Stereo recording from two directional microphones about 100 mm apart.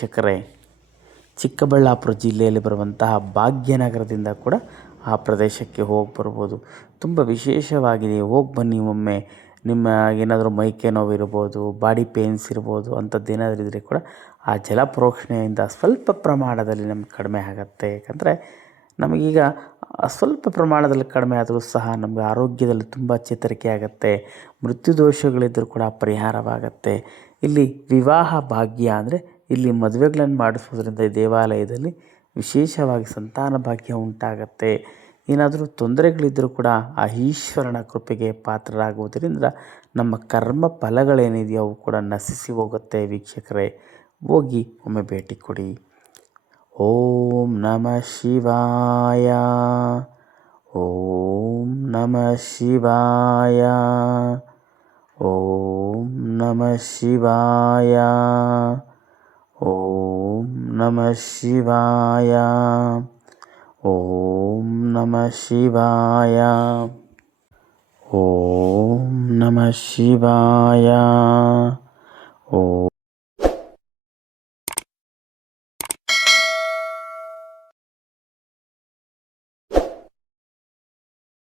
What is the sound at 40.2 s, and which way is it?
Speech, 60° right (ahead or behind).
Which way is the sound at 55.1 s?
30° right (ahead or behind).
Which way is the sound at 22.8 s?
35° right (ahead or behind).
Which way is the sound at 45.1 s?
45° right (ahead or behind).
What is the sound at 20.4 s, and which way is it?
Speech, 40° right (ahead or behind).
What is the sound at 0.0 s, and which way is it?
Speech, 55° right (ahead or behind).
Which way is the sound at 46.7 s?
40° right (ahead or behind).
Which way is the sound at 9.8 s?
45° right (ahead or behind).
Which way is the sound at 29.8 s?
45° right (ahead or behind).